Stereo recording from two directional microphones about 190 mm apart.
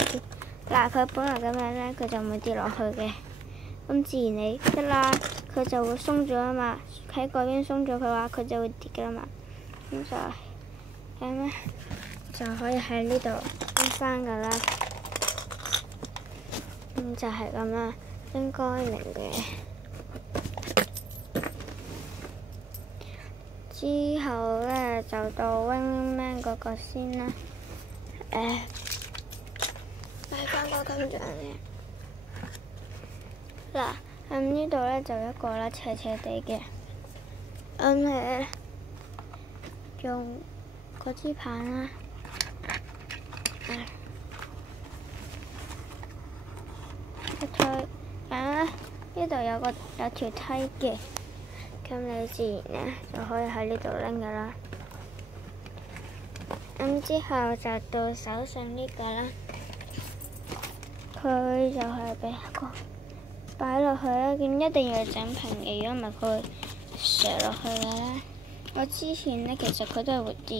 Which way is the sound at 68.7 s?
45° right (ahead or behind).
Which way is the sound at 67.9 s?
35° right (ahead or behind).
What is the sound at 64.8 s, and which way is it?
Speech, 15° right (ahead or behind).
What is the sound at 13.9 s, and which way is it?
Speech, 10° left (ahead or behind).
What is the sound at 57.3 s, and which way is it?
A woman's voice, 10° left (ahead or behind).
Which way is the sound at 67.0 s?
20° right (ahead or behind).